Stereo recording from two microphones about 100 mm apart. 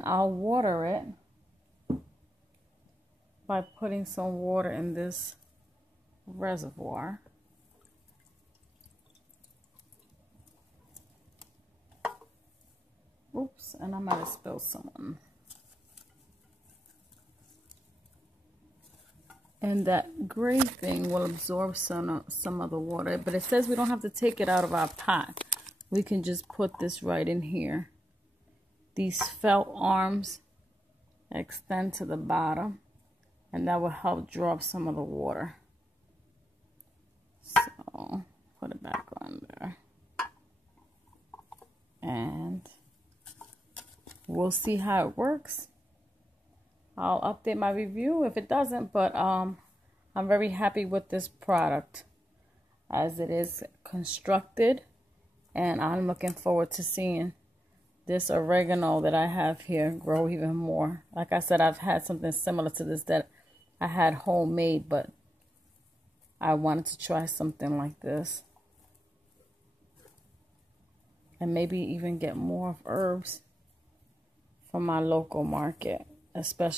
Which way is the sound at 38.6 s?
20° right (ahead or behind).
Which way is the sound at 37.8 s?
15° right (ahead or behind).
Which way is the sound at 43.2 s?
5° left (ahead or behind).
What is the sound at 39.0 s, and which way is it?
Speech, 20° right (ahead or behind).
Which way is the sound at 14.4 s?
15° right (ahead or behind).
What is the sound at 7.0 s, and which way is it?
A woman's voice, 15° right (ahead or behind).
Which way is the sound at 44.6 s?
20° right (ahead or behind).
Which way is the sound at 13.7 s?
25° right (ahead or behind).